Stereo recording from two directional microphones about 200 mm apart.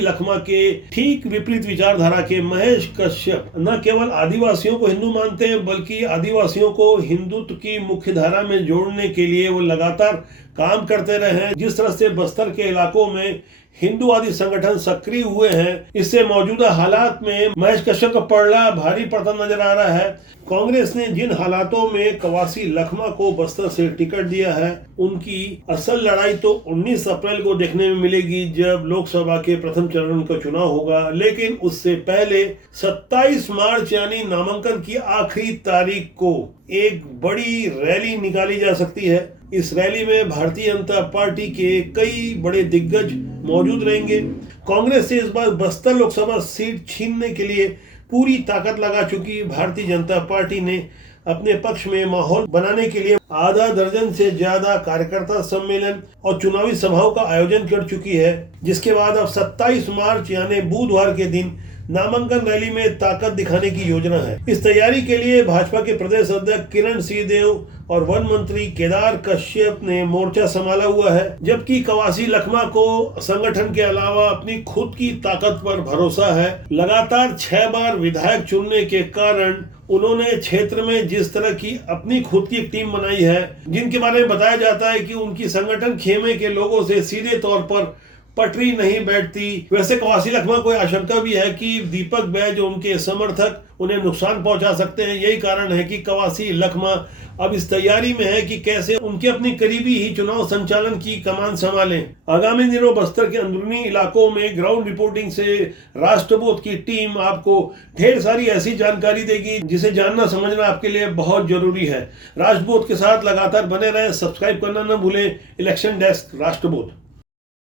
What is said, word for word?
लखमा के ठीक विपरीत विचारधारा के महेश कश्यप न केवल आदिवासियों को हिंदू मानते हैं बल्कि आदिवासियों को हिंदुत्व की मुख्य धारा में जोड़ने के लिए वो लगातार काम करते रहे हैं। जिस तरह से बस्तर के इलाकों में हिंदूवादी संगठन सक्रिय हुए हैं, इससे मौजूदा हालात में महेश कश्यप का पलड़ा भारी पड़ता नजर आ रहा है। कांग्रेस ने जिन हालातों में कवासी लखमा को बस्तर से टिकट दिया है, उनकी असल लड़ाई तो उन्नीस अप्रैल को देखने में मिलेगी जब लोकसभा के प्रथम चरण का चुनाव होगा। लेकिन उससे पहले सत्ताईस मार्च यानी नामांकन की आखिरी तारीख को एक बड़ी रैली निकाली जा सकती है। इस रैली में भारतीय जनता पार्टी के कई बड़े दिग्गज मौजूद रहेंगे। कांग्रेस से इस बार बस्तर लोकसभा सीट छीनने के लिए पूरी ताकत लगा चुकी भारतीय जनता पार्टी ने अपने पक्ष में माहौल बनाने के लिए आधा दर्जन से ज्यादा कार्यकर्ता सम्मेलन और चुनावी सभाओं का आयोजन कर चुकी है, जिसके बाद अब सत्ताईस मार्च यानी बुधवार के दिन नामांकन रैली में ताकत दिखाने की योजना है। इस तैयारी के लिए भाजपा के प्रदेश अध्यक्ष किरण सिंहदेव और वन मंत्री केदार कश्यप ने मोर्चा संभाला हुआ है, जबकि कवासी लखमा को संगठन के अलावा अपनी खुद की ताकत पर भरोसा है। लगातार छह बार विधायक चुनने के कारण उन्होंने क्षेत्र में जिस तरह की अपनी खुद की टीम बनाई है, जिनके बारे में बताया जाता है कि उनकी संगठन खेमे के लोगों से सीधे तौर पर पटरी नहीं बैठती। वैसे कवासी लखमा को आशंका भी है कि दीपक बैज उनके समर्थक उन्हें नुकसान पहुंचा सकते हैं। यही कारण है कि कवासी लखमा अब इस तैयारी में है कि कैसे उनके अपनी करीबी ही चुनाव संचालन की कमान संभालें। आगामी दिनों बस्तर के अंदरूनी इलाकों में ग्राउंड रिपोर्टिंग से राष्ट्रबोध की टीम आपको ढेर सारी ऐसी जानकारी देगी जिसे जानना समझना आपके लिए बहुत जरूरी है। राष्ट्रबोध के साथ लगातार बने रहें, सब्सक्राइब करना न भूलें। Election desk, राष्ट्रबोध।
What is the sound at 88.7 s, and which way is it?
A man's voice, 45° right (ahead or behind).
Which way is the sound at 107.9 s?
50° right (ahead or behind).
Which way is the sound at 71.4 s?
45° right (ahead or behind).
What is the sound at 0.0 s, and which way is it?
Speech, 55° right (ahead or behind).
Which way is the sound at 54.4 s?
40° right (ahead or behind).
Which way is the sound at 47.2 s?
45° right (ahead or behind).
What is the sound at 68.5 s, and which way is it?
A man's voice, 40° right (ahead or behind).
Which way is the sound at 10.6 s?
50° right (ahead or behind).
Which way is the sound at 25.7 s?
40° right (ahead or behind).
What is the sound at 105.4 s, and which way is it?
Speech, 55° right (ahead or behind).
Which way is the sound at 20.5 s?
45° right (ahead or behind).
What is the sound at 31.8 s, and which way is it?
A man's voice, 40° right (ahead or behind).